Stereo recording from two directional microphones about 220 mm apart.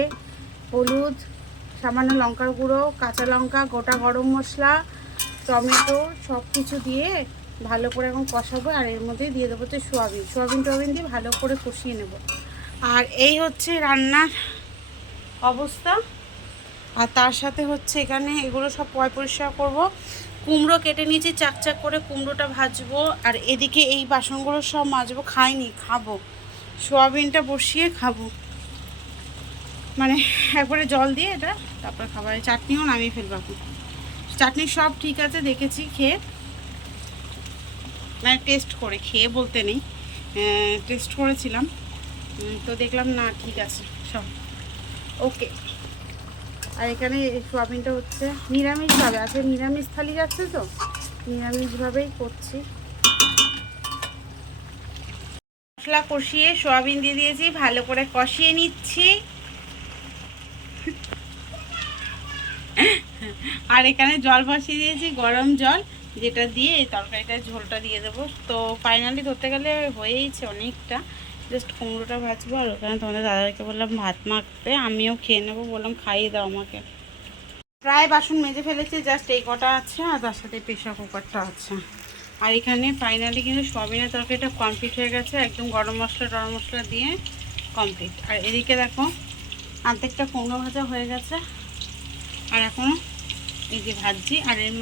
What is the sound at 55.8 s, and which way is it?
Speech, 10° left (ahead or behind).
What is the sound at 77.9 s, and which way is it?
Speech, 15° left (ahead or behind).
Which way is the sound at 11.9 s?
15° right (ahead or behind).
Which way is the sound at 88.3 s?
15° left (ahead or behind).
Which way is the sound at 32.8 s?
5° left (ahead or behind).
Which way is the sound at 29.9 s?
5° left (ahead or behind).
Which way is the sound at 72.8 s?
10° left (ahead or behind).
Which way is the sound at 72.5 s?
35° left (ahead or behind).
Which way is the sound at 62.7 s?
10° left (ahead or behind).